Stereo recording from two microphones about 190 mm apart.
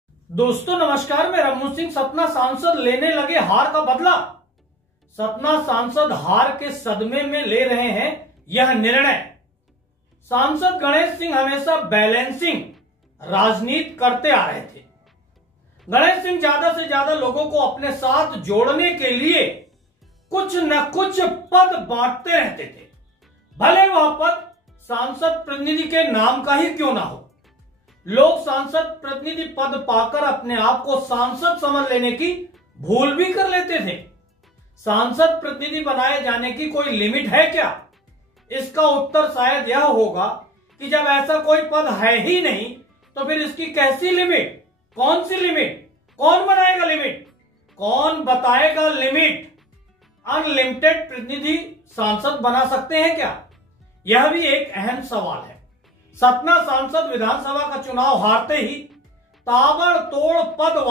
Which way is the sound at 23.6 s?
10° left (ahead or behind).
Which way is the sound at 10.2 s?
15° left (ahead or behind).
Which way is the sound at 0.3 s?
10° left (ahead or behind).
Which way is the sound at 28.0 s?
15° left (ahead or behind).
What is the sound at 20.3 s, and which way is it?
Speech, 15° left (ahead or behind).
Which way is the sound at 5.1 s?
15° left (ahead or behind).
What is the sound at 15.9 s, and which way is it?
Speech, 15° left (ahead or behind).